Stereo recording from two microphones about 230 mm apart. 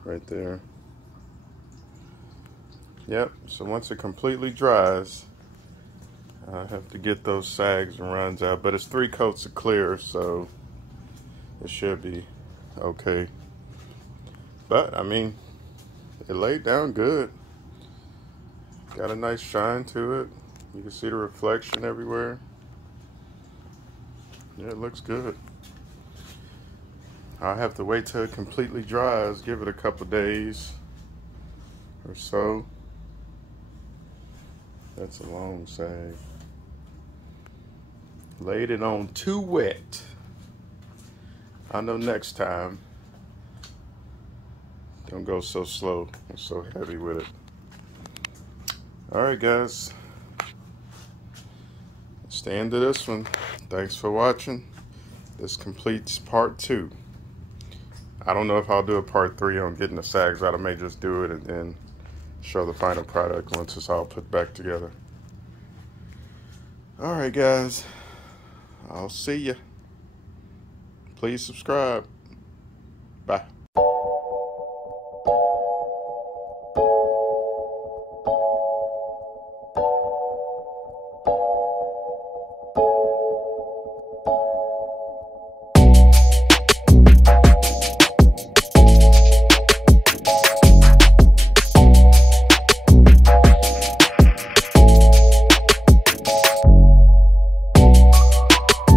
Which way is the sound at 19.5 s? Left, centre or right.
Centre.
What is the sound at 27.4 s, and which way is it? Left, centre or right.
Speech, centre.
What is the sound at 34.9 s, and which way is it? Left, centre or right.
Speech, centre.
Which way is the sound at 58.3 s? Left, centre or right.
Centre.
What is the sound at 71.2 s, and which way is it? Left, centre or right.
Speech, centre.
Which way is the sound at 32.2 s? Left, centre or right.
Centre.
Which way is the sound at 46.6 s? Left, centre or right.
Centre.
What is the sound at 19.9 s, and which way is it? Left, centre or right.
Speech, centre.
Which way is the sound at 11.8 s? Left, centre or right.
Centre.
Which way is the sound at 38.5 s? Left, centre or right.
Centre.